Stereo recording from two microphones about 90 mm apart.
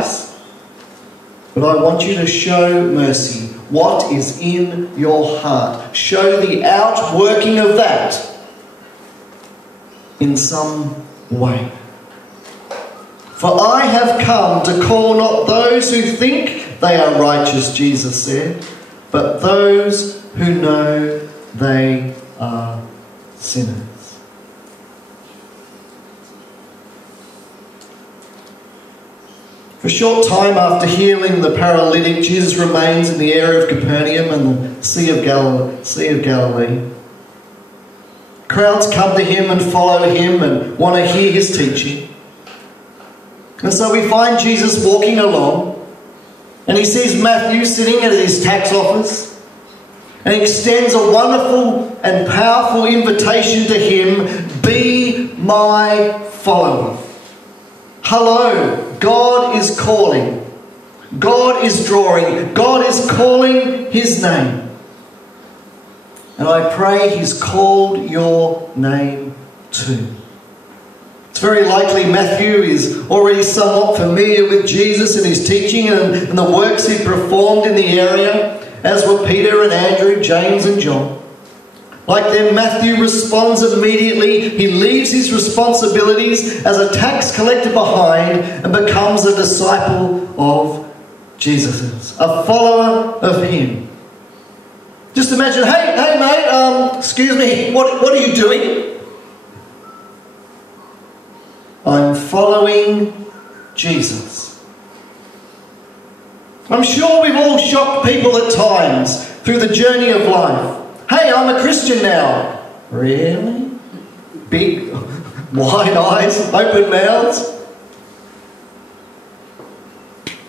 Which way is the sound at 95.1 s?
25° left (ahead or behind).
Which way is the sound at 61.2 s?
25° left (ahead or behind).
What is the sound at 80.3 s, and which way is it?
Speech, 25° left (ahead or behind).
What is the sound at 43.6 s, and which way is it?
A man's voice, 25° left (ahead or behind).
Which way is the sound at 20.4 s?
25° left (ahead or behind).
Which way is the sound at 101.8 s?
25° left (ahead or behind).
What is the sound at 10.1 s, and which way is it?
Speech, 25° left (ahead or behind).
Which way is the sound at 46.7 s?
25° left (ahead or behind).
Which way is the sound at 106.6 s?
25° left (ahead or behind).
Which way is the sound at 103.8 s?
25° left (ahead or behind).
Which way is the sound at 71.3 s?
25° left (ahead or behind).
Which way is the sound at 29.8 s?
25° left (ahead or behind).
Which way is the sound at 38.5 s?
25° left (ahead or behind).